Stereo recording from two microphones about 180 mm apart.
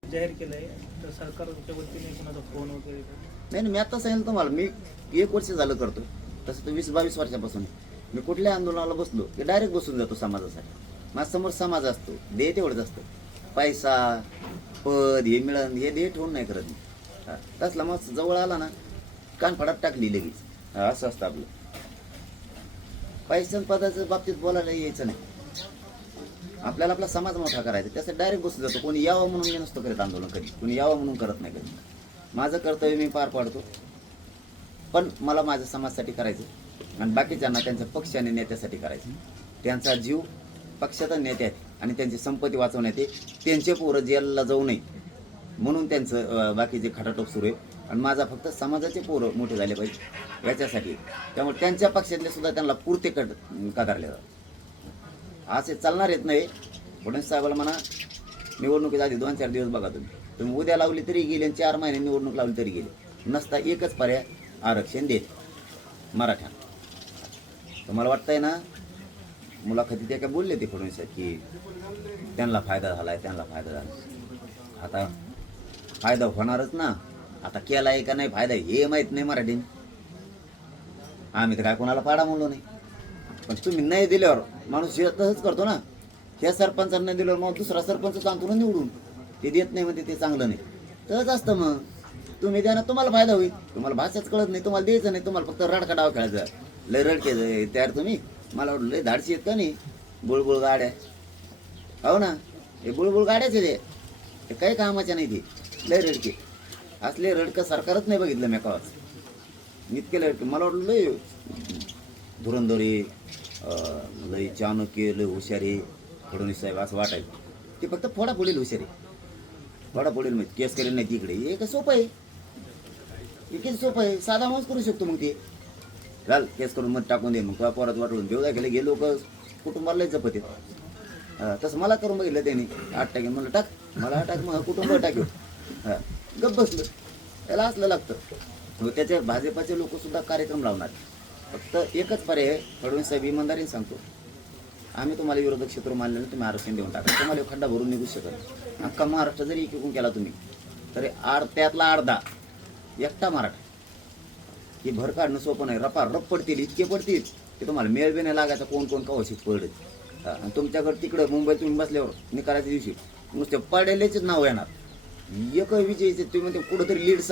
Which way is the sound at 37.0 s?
25° right (ahead or behind).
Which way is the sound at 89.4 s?
25° right (ahead or behind).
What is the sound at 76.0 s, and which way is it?
A man's voice, 20° right (ahead or behind).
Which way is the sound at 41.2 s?
20° right (ahead or behind).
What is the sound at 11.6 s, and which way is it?
Speech, 20° right (ahead or behind).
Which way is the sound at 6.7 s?
20° right (ahead or behind).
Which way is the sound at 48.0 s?
25° right (ahead or behind).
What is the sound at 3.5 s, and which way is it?
Speech, 25° right (ahead or behind).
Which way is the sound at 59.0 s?
25° right (ahead or behind).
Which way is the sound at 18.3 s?
25° right (ahead or behind).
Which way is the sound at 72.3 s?
20° right (ahead or behind).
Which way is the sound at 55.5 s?
25° right (ahead or behind).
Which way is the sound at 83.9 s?
25° right (ahead or behind).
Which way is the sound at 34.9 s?
25° right (ahead or behind).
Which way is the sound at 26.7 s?
20° right (ahead or behind).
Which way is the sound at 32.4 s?
25° right (ahead or behind).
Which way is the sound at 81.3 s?
20° right (ahead or behind).